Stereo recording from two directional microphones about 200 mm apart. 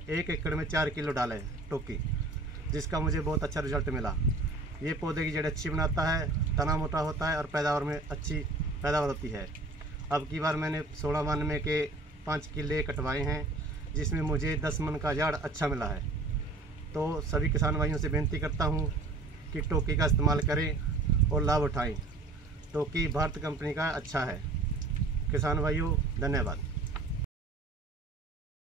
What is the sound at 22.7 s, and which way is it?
Speech, centre (ahead or behind).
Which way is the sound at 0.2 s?
15° right (ahead or behind).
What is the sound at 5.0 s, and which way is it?
Speech, 15° right (ahead or behind).